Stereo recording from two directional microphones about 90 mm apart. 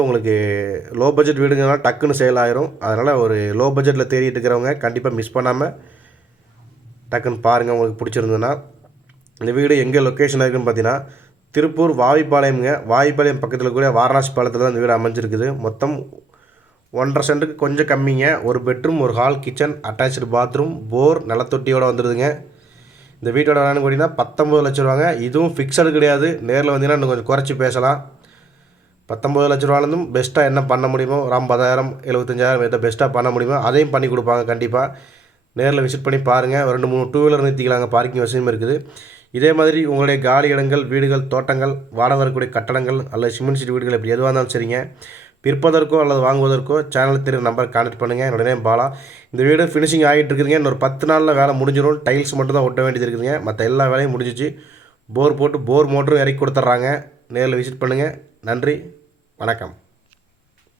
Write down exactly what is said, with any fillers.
உங்களுக்கு low budget வீடுங்கனால டக்குன்னு sale ஆயிரும். அதனால் ஒரு லோ பட்ஜெட்டில் தேடிட்டு இருக்கிறவங்க கண்டிப்பாக மிஸ் பண்ணாமல் டக்குன்னு பாருங்கள். உங்களுக்கு பிடிச்சிருந்ததுன்னா இந்த வீடு எங்கே லொக்கேஷன் இருக்குதுன்னு பார்த்தீங்கன்னா திருப்பூர் வாவிப்பாளையம்ங்க. வாவிப்பாளையம் பக்கத்தில் கூட வாரணாசி பாலத்தில் தான் இந்த வீடு அமைஞ்சிருக்குது. மொத்தம் ஒன்றரை சென்ட்டுக்கு கொஞ்சம் கம்மிங்க. ஒரு பெட்ரூம், ஒரு ஹால், கிச்சன், அட்டாச்சு பாத்ரூம், போர், நிலத்தொட்டியோடு வந்துடுதுங்க. இந்த வீட்டோட வேணும்னு கேட்டிங்கன்னா பத்தொம்பது லட்ச ரூபாங்க. இதுவும் ஃபிக்ஸடு கிடையாது. நேரில் வந்தீங்கன்னா இன்னும் கொஞ்சம் குறைச்சி பேசலாம். பத்தொம்பது லட்ச ரூபாலேருந்தும் பெஸ்ட்டாக என்ன பண்ண முடியுமோ ஒரு ஐம்பதாயிரம் எழுபத்தஞ்சாயிரம் எதை பெஸ்ட்டாக பண்ண முடியுமோ அதையும் பண்ணி கொடுப்பாங்க. கண்டிப்பாக நேரில் விசிட் பண்ணி பாருங்கள். ரெண்டு மூணு டூ வீலர் நிறுத்திக்கலாங்க, பார்க்கிங் வசதியும் இருக்குது. இதே மாதிரி உங்களுடைய காலி இடங்கள், வீடுகள், தோட்டங்கள், வாடகை வரக்கூடிய கட்டடங்கள் அல்லது சிமெண்ட் சீட் வீடுகள் எப்படி எதுவாக இருந்தாலும் சரிங்க, விற்பதற்கோ அல்லது வாங்குவதற்கோ சேனல் தெரியும் நம்பர் கான்டெக்ட் பண்ணுங்கள். என்னோட நேம் பாலா. இந்த வீடு ஃபினிஷிங் ஆகிட்டு இருக்குதுங்க. இன்னொரு பத்து நாளில் வேலை முடிஞ்சிடும். டைல்ஸ் மட்டும் தான் ஒட்ட வேண்டியது இருக்குதுங்க. மற்ற எல்லா வேலையும் முடிஞ்சிச்சு. போர் போட்டு போர் மோட்டரும் இறக்கி கொடுத்துட்றாங்க. நேரில் விசிட் பண்ணுங்கள். நன்றி, வணக்கம்.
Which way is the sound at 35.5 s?
25° right (ahead or behind).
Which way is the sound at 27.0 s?
Centre (ahead or behind).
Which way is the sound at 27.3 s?
15° right (ahead or behind).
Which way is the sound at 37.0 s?
25° right (ahead or behind).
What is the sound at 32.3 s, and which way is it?
Speech, 15° right (ahead or behind).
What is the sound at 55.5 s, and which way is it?
A man's voice, 15° right (ahead or behind).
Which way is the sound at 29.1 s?
20° right (ahead or behind).